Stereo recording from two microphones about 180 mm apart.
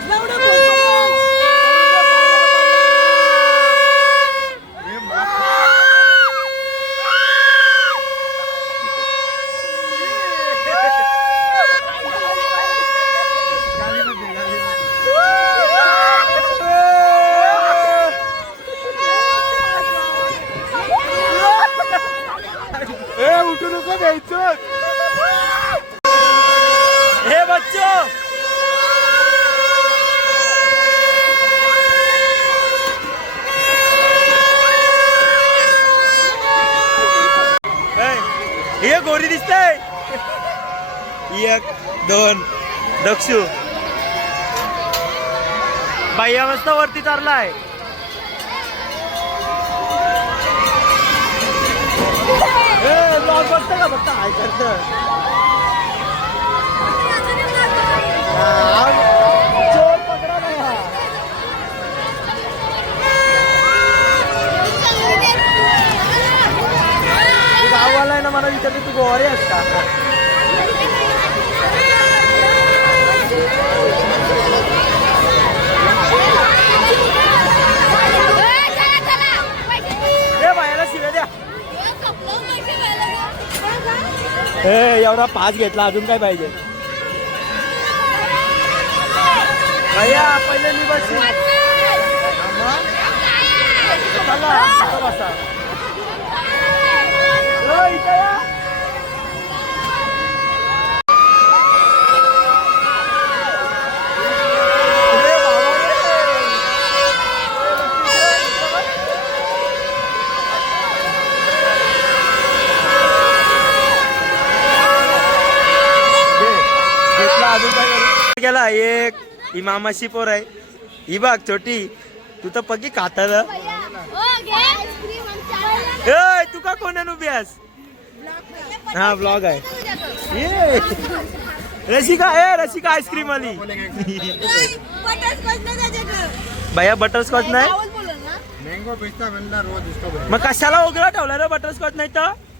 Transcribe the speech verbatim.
हे बच्चों, हे गोरी दिसतंय. एक दोन दक्षू बाह्या मस्त वरती चाललाय. बघतं का बघता काय करत चोर पकडा नाही. हा गाववाला आहे ना, मला विचारते तू गोवारी आहेस का. बायाला शिव्या द्या. ए एवढा पास घेतला, अजून काय पाहिजे. भैया पहिले मी बस बसा गेला. एक ही मामाशी पोर आहे, ही बघ छोटी. तू तर पक्की खाताल. तू का कोण आहे नुबियास. हा ब्लॉग आहे. ये रसिका ए रसिका आईस्क्रीम आली. भैया बटरस्कॉच नाही. मग कशाला उघडा ठेवला रे बटरस्कॉच नाही तर.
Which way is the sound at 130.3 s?
25° right (ahead or behind).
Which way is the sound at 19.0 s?
Centre (ahead or behind).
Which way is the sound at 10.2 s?
10° left (ahead or behind).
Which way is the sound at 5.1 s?
20° right (ahead or behind).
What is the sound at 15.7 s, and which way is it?
Emergency vehicle, 10° left (ahead or behind).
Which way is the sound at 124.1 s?
35° left (ahead or behind).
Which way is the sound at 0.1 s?
20° left (ahead or behind).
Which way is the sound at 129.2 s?
75° left (ahead or behind).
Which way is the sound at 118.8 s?
15° left (ahead or behind).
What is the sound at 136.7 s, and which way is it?
Speech, centre (ahead or behind).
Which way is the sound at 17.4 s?
10° left (ahead or behind).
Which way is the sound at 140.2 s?
20° left (ahead or behind).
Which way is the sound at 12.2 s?
10° left (ahead or behind).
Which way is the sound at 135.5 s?
60° right (ahead or behind).